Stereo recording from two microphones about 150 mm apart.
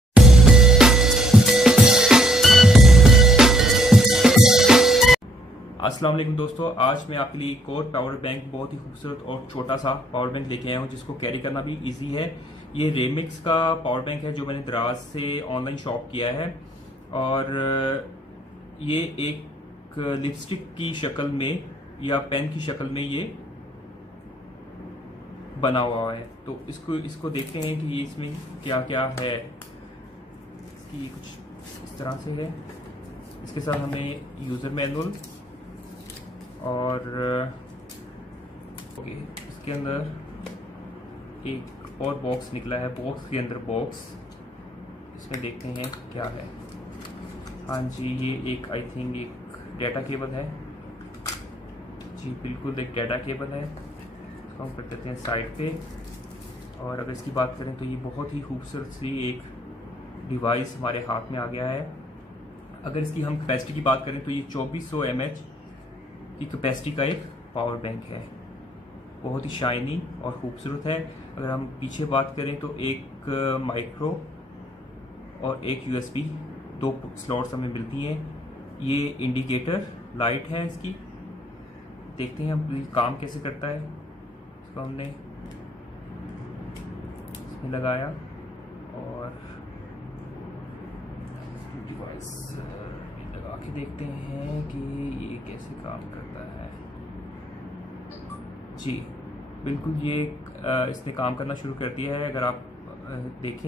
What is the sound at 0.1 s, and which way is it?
Music, centre (ahead or behind).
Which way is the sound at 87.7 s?
35° left (ahead or behind).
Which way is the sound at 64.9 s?
40° left (ahead or behind).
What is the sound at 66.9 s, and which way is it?
A man's voice, 40° left (ahead or behind).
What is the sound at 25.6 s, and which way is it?
Speech, 35° left (ahead or behind).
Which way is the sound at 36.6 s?
30° left (ahead or behind).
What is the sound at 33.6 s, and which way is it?
Speech, 30° left (ahead or behind).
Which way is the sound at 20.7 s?
35° left (ahead or behind).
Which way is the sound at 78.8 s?
40° left (ahead or behind).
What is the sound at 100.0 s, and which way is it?
Speech, 35° left (ahead or behind).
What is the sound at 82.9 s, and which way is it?
Speech, 35° left (ahead or behind).